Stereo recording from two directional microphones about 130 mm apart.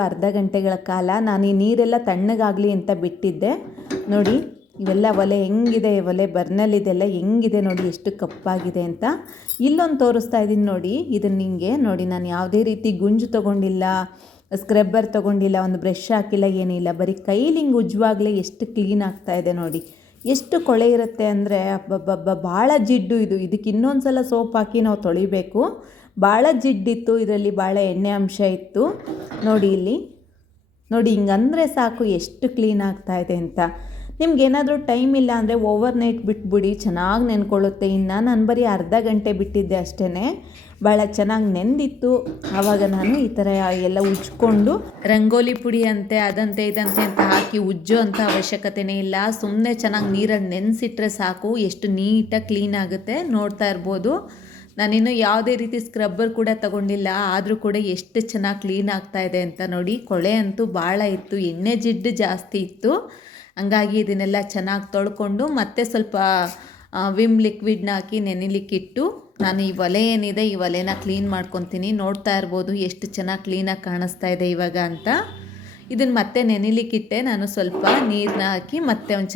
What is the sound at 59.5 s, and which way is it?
A woman's voice, 20° left (ahead or behind).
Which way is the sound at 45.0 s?
35° left (ahead or behind).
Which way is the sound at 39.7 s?
15° left (ahead or behind).